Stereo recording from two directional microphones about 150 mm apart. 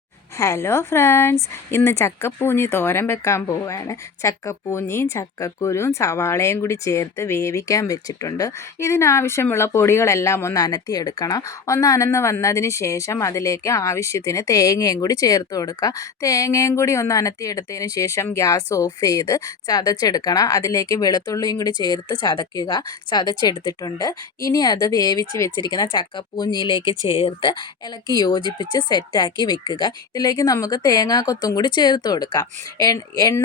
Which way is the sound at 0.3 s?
20° left (ahead or behind).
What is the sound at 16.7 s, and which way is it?
Speech, 20° left (ahead or behind).